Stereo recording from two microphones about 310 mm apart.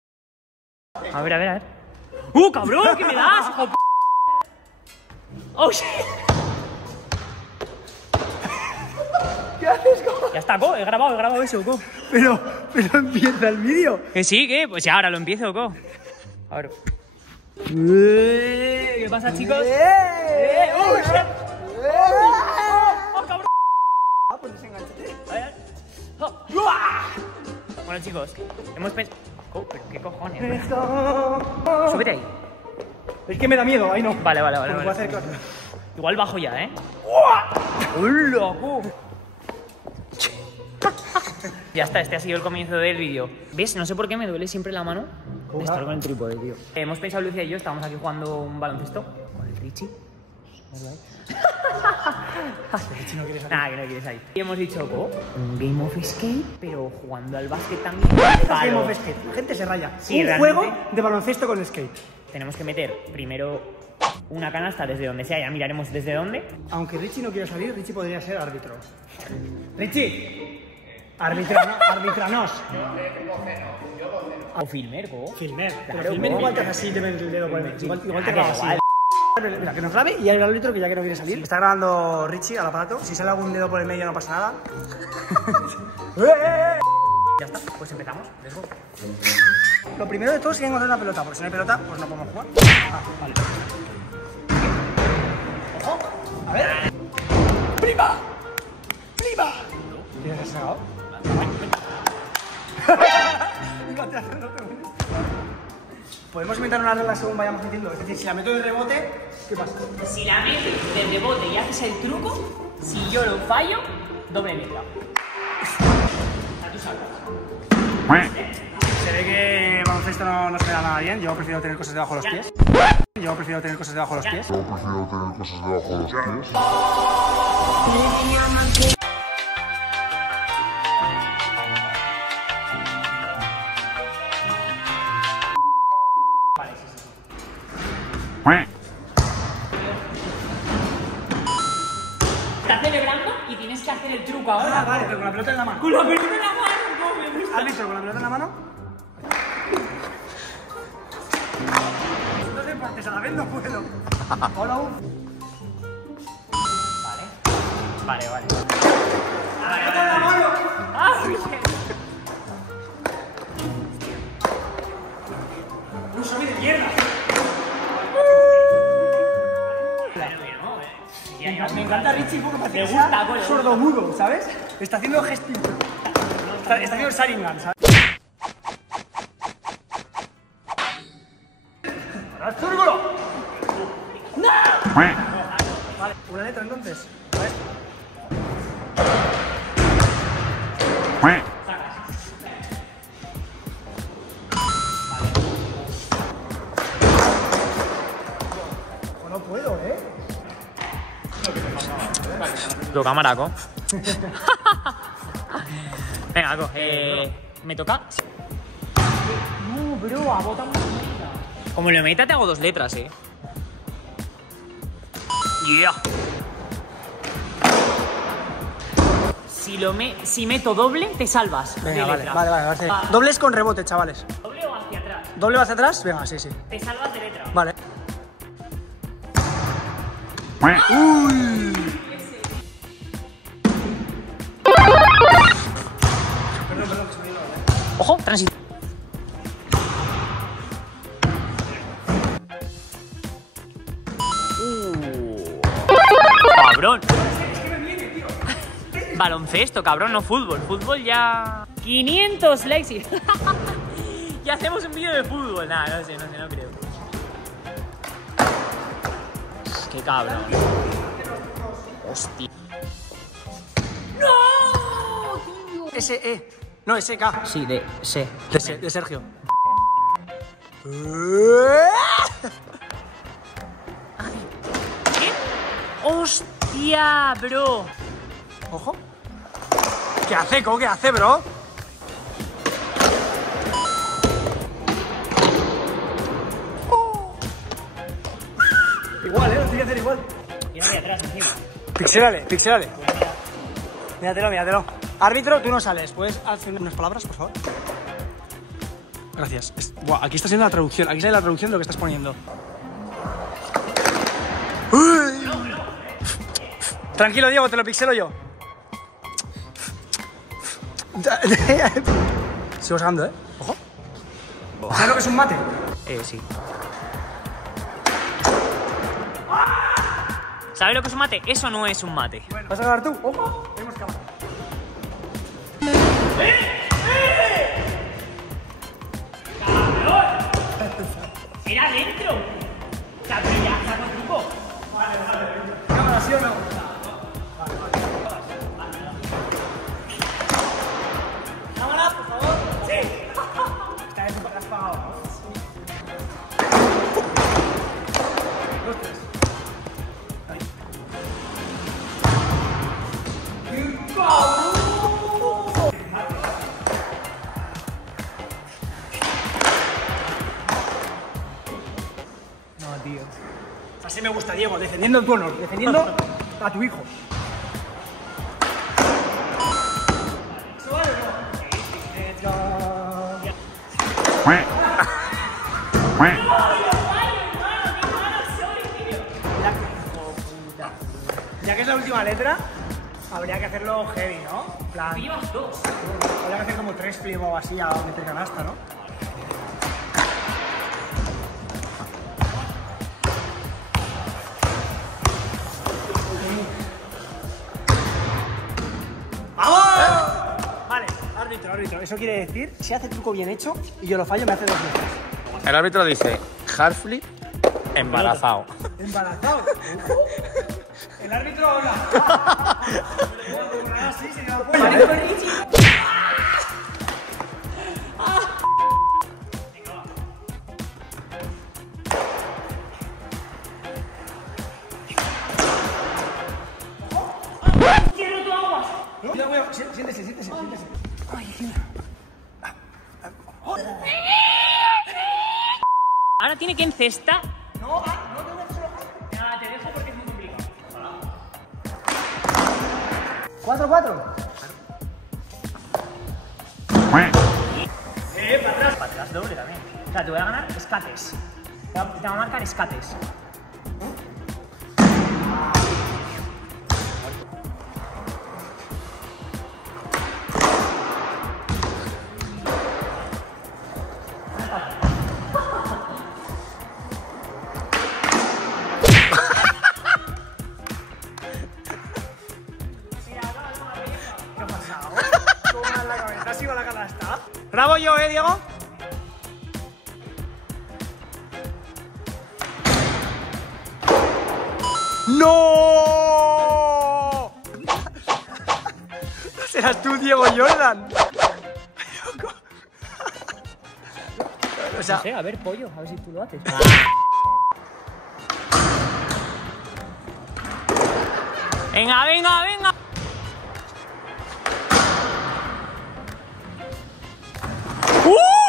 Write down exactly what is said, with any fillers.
A ver, a ver, a ver. ¡Uh, cabrón! ¿Qué me das, hijo p***? ¡Oh, shit! ¿Qué haces, co? Ya está, co. He grabado, he grabado eso, co. Pero, pero empieza el vídeo. Que sí, que pues ya ahora lo empiezo, co. A ver. ¿Qué pasa, chicos? ¡Eh! ¡Oh, shit! ¡Oh, cabrón! Ah, pues desenganchate. A ver. Bueno, chicos, hemos pensado... Oh, pero qué cojones. ¿No? Súbete ahí. Es que me da miedo, ahí no. Vale, vale, vale. vale. Hacer Igual bajo ya, ¿eh? ¡Hola! Ya está, este ha sido el comienzo del vídeo. ¿Ves? No sé por qué me duele siempre la mano de estar con el trípode, tío. Hemos pensado, Lucia y yo, estábamos aquí jugando un baloncesto con el Richie. Richie no quiere salir. Nada, que no quiere salir. Y hemos dicho, oh, un Game of Skate, pero jugando al básquet también. Game of Skate, la gente se raya. Sí, un realmente... juego de baloncesto con skate. Tenemos que meter primero una canasta desde donde sea, ya miraremos desde dónde. Aunque Richie no quiera salir, Richie podría ser árbitro. Richie, arbitrano, arbitranos. O filmer, ¿cómo? Filmer, claro, filmer igual te hace así, te metes el dedo por el... Igual, igual te graba así. Mira, que nos grabe y hay el árbitro que ya que no quiere salir. Está grabando Richie al aparato. Si sale algún dedo por el medio no pasa nada. Ya está, pues empezamos. Lo primero de todo sería encontrar una pelota, porque si no hay pelota, pues no podemos jugar. Ah, vale. ¡Ojo! A ver. ¡Prima! ¡Prima! ¿Tienes que sacado? Podemos inventar una regla según vayamos metiendo. Es decir, si la meto de rebote, ¿qué pasa? Si la metes de rebote y haces el truco, si yo lo fallo, doble letra. A tu salvas. Se ve que baloncesto no, no se me da nada bien. Yo prefiero tener cosas debajo de los pies. Yo prefiero tener cosas debajo de los pies. Yo prefiero tener cosas debajo de los pies. Estás celebrando y tienes que hacer el truco ahora. Ah, vale, pero con la pelota en la mano. Con la pelota en la mano, no me gusta. ¿Has visto con la pelota en la mano? Dos partes a la vez no puedo. Hola, uf. Vale. Vale, vale. ¡La pelota en la mano! ¡Ah, bien! ¡Un soy de mierda! Me encanta Richie porque me gusta sordo mudo, ¿sabes? Está haciendo gestos. Está, está haciendo el Sharingan, ¿sabes? ¡Zúrgulo! ¡No! Vale, una letra entonces. ¿Sabes? No puedo, ¿eh? Tu cámara, co. Venga, co. Eh, ¿Me toca? No, bro, a bota una meta. Como lo meta, te hago dos letras, eh. Yeah. Si lo me, si meto doble, te salvas. Venga, vale, vale, vale, vale, vale. Dobles con rebote, chavales. ¿Doble o hacia atrás? ¿Doble o hacia atrás? Venga, sí, sí. Te salvas de letra. Vale. Uy. Perdón, perdón, que se me iba, ¿eh? Ojo, transición. Uh. Cabrón. Es que me viene, tío. Baloncesto, cabrón, no fútbol. Fútbol ya... quinientos likes y... y hacemos un vídeo de fútbol. Nada, no sé, no sé, no creo. Qué cabrón. Hostia. ¡No! Ese, eh. No, S K. Sí, de S. De, se, de Sergio. ¿Qué? ¡Hostia, bro! Ojo. ¿Qué hace, Co? ¿Qué hace, bro? Oh. Igual, ¿eh? Lo tengo que hacer igual. Mira ahí atrás, encima. Pixelale, pixelale. Míratelo, míratelo. Árbitro, tú no sales. ¿Puedes hacer unas palabras, por favor? Gracias. Es... Buah, aquí está siendo la traducción. Aquí sale la traducción de lo que estás poniendo. Uy. No, no. Tranquilo, Diego, te lo pixelo yo. Sigo sacando, ¿eh? Ojo. ¿Sabes lo que es un mate? Eh, sí. ¿Sabes lo que es un mate? Eso no es un mate. Bueno, ¿vas a acabar tú? ¡Ojo! Tenemos cámara. ¡Eh! ¡Eh! ¡Cabrón! ¡Era adentro! O sea, pero ya, saco el truco. Vale, vale, vale. ¿Cámara sí o no? Vale, vale. Vale, vale. ¿Cámara, por favor? Sí. Esta vez te has pagado, ¿no? Dos, tres. No, tío. Así me gusta, Diego, defendiendo tu honor, defendiendo a tu hijo. ¿Eso vale o no? Ya que es la última letra, habría que hacerlo heavy, ¿no? En plan... ¿Tú llevas dos? Habría que hacer como tres pliegos o así a meter canasta, ¿no? ¡Vamos! Vale, árbitro, árbitro. Eso quiere decir, si hace truco bien hecho y yo lo fallo, me hace dos veces. El árbitro dice, hard flip, embarazado. ¿Embarazado? El árbitro habla. Sí, se lleva fuera. ¡Quiero tu agua! ¿No? Siéntese, siéntese, siéntese. Ay, ahora tiene que encestar. No, ah, no tengo que solo. Nada, te dejo porque es muy complicado. ¿Cuatro, cuatro? Eh, para atrás. Para atrás doble también. O sea, te voy a ganar escates. Te va, te va a marcar escates. ¿Bravo yo, eh, Diego? ¡No! ¿Serás tú, Diego Jordan? O sea... No sé, a ver, pollo, a ver si tú lo haces. Venga, venga, venga. ¡Uh!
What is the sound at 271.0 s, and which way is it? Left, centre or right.
Speech, centre.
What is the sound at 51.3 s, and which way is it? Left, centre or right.
Speech, centre.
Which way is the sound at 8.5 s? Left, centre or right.
Centre.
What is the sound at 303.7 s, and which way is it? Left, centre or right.
Skateboard, centre.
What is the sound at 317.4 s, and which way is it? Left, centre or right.
Music, centre.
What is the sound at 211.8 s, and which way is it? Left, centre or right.
Speech, left.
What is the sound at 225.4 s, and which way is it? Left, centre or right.
Speech, centre.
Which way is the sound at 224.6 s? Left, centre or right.
Centre.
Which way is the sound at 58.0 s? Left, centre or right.
Centre.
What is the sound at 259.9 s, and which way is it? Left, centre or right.
Speech, centre.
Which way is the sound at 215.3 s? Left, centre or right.
Centre.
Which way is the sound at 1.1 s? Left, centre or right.
Centre.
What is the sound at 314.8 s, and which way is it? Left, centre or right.
Speech, centre.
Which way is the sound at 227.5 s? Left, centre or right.
Centre.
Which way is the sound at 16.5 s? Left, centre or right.
Centre.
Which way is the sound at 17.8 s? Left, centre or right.
Centre.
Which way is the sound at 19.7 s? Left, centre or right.
Centre.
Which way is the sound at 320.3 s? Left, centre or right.
Centre.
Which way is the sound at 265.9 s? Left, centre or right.
Centre.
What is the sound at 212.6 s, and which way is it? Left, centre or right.
Speech, centre.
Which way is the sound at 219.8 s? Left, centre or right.
Centre.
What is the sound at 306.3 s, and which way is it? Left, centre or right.
Music, centre.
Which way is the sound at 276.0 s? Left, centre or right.
Centre.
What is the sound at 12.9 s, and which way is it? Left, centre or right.
A man's voice, centre.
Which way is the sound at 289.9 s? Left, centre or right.
Centre.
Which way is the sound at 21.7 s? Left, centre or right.
Centre.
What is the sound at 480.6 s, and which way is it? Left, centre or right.
Music, centre.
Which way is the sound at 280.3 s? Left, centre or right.
Centre.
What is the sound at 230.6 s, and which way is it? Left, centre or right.
A woman's voice, centre.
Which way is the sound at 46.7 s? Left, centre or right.
Centre.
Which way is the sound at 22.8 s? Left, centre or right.
Centre.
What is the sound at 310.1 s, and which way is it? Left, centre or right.
Music, centre.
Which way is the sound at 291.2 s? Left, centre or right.
Centre.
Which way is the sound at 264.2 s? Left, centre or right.
Left.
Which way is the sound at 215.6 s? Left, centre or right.
Centre.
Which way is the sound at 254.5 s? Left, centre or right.
Centre.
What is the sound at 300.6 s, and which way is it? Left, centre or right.
Speech, centre.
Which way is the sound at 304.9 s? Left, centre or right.
Centre.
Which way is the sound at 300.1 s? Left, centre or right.
Centre.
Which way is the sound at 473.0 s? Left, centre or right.
Centre.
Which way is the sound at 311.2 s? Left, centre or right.
Centre.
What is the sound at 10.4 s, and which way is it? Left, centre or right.
A man's voice, centre.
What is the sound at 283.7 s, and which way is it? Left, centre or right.
Music, centre.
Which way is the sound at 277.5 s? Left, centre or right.
Centre.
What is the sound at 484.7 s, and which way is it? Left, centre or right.
Music, centre.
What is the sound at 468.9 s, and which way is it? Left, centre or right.
Slap, centre.